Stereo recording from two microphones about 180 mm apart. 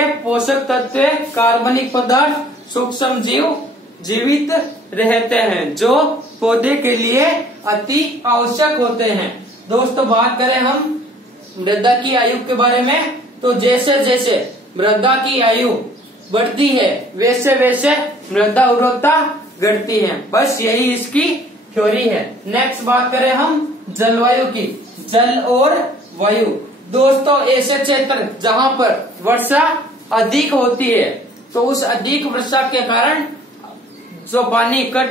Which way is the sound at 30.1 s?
Centre (ahead or behind).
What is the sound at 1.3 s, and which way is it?
Speech, 15° left (ahead or behind).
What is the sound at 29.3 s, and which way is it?
A woman's voice, 10° right (ahead or behind).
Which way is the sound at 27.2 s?
30° right (ahead or behind).